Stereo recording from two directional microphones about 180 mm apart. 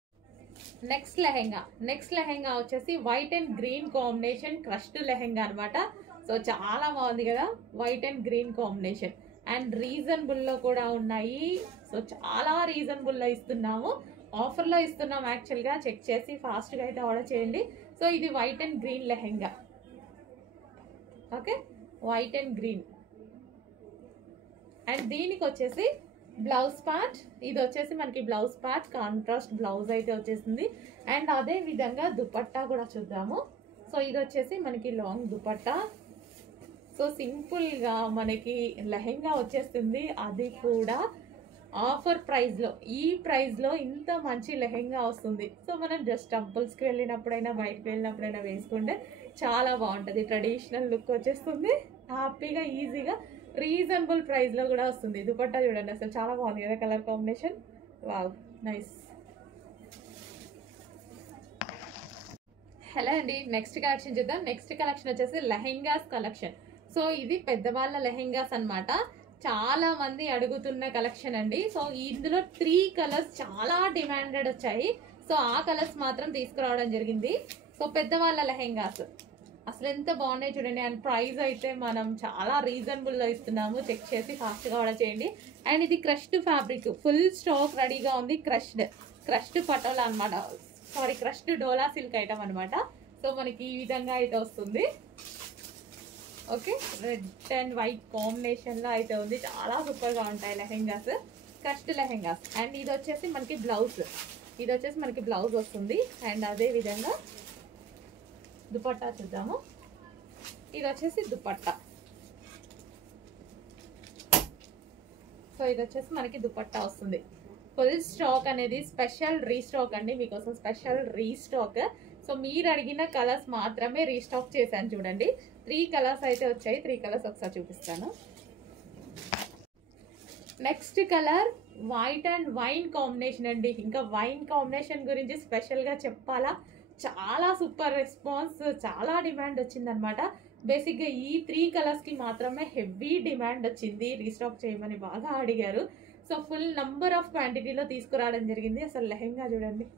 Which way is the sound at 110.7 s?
25° right (ahead or behind).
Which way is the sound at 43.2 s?
20° right (ahead or behind).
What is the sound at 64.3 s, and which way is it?
A woman's voice, 20° right (ahead or behind).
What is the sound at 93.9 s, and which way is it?
A woman's voice, 20° right (ahead or behind).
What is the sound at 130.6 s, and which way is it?
A woman's voice, 25° right (ahead or behind).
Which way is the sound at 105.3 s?
25° right (ahead or behind).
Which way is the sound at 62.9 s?
25° right (ahead or behind).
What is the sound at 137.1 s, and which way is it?
A woman's voice, 20° right (ahead or behind).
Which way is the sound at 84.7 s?
25° right (ahead or behind).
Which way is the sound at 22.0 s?
20° right (ahead or behind).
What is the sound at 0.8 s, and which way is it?
A woman's voice, 20° right (ahead or behind).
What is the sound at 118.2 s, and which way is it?
A woman's voice, 20° right (ahead or behind).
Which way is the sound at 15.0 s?
20° right (ahead or behind).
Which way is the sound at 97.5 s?
25° right (ahead or behind).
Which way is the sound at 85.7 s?
25° right (ahead or behind).